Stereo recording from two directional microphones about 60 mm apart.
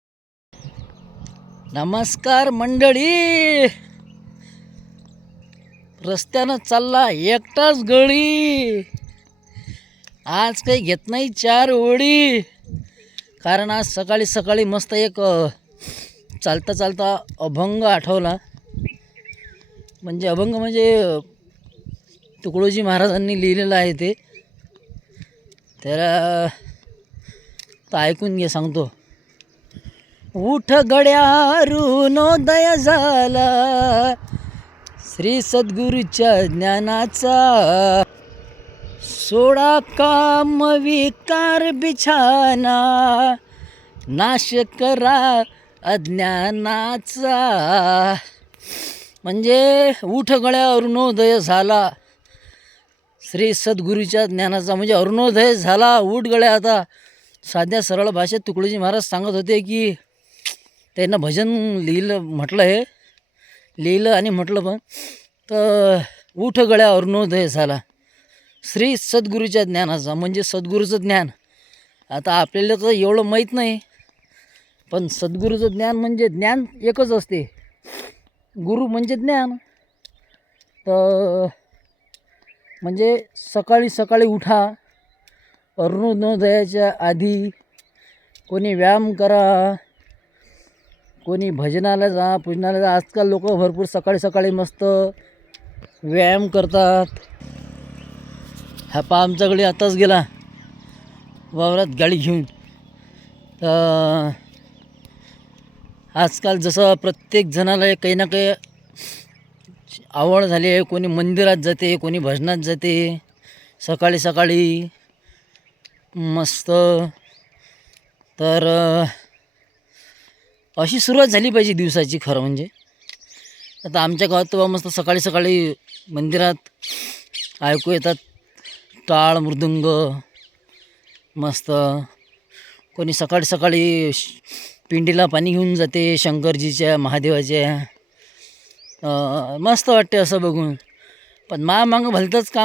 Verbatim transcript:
नमस्कार मंडळी, रस्त्यानं चालला एकटाच गडी. आज काही घेत नाही चार ओळी, कारण आज सकाळी सकाळी मस्त एक चालता चालता अभंग आठवला. म्हणजे अभंग म्हणजे तुकडोजी महाराजांनी लिहिलेलं आहे ते. त्याला तर ऐकून घे, सांगतो. उठ गड्या ऋणोदय झाला श्री सद्गुरूच्या ज्ञानाचा, सोडा काम विकार बिछाना, नाश करा अज्ञानाचा. म्हणजे उठ गड्या अरुणोदय झाला श्री सद्गुरूच्या ज्ञानाचा, म्हणजे अरुणोदय झाला. उठ गड्या. आता साध्या सरळ भाषेत तुकडोजी महाराज सांगत होते की त्यांना भजन लिहिलं, म्हटलं हे लिहिलं आणि म्हटलं पण. तर उठ गड्या अरुणोदय झाला श्री सद्गुरूच्या ज्ञानाचा, म्हणजे सद्गुरूचं ज्ञान. आता आपल्याला तर एवढं माहीत नाही, पण सद्गुरूचं ज्ञान म्हणजे ज्ञान एकच असते, गुरु म्हणजे ज्ञान. तर म्हणजे सकाळी सकाळी उठा, अरुणोदयाच्या आधी कोणी व्यायाम करा, कोणी भजनाला जा, पूजनाला जा. आजकाल लोक भरपूर सकाळी सकाळी मस्त व्यायाम करतात. हा पा आमच्याकडे आताच गेला वावरात गाडी घेऊन. तर आजकाल जसं प्रत्येक जणाला काही ना काही आवड झाली आहे. कोणी मंदिरात जाते, कोणी भजनात जाते सकाळी सकाळी मस्त. तर अशी सुरुवात झाली पाहिजे दिवसाची खरं म्हणजे. आता आमच्या गावात तर मस्त सकाळी सकाळी मंदिरात ऐकू येतात टाळ मृदुंग मस्त. कोणी सकाळी सकाळी पिंडीला पाणी घेऊन जाते शंकरजीच्या महादेवाच्या. मस्त वाटते असं बघून. पण मा मागं भलतंच काम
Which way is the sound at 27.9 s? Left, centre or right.
Left.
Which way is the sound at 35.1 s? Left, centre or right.
Left.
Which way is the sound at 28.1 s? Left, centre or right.
Left.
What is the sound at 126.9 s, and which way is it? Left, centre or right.
Rodents, left.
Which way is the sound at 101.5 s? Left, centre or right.
Left.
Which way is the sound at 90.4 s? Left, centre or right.
Left.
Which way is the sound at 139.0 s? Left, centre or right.
Left.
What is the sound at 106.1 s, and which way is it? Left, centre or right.
Speech, left.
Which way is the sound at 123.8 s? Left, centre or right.
Left.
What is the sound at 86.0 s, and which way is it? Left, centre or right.
Speech, left.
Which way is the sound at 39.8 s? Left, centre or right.
Left.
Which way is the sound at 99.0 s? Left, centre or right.
Centre.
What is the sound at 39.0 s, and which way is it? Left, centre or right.
Speech, left.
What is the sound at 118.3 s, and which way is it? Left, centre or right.
Speech, left.